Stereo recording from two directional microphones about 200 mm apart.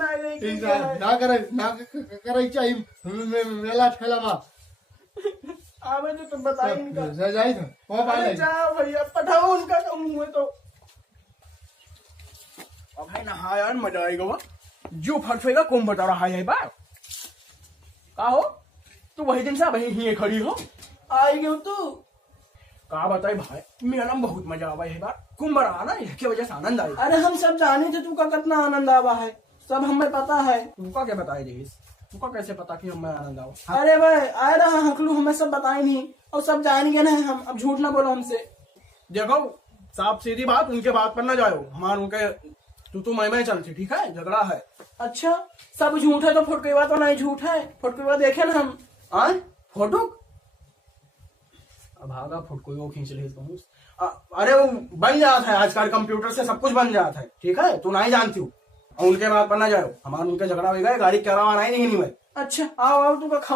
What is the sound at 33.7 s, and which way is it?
A man's voice, 15° left (ahead or behind).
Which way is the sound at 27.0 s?
15° left (ahead or behind).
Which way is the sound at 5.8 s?
5° right (ahead or behind).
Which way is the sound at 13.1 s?
15° left (ahead or behind).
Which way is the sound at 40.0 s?
Centre (ahead or behind).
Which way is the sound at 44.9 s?
10° left (ahead or behind).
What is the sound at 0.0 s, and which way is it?
Speech, 5° right (ahead or behind).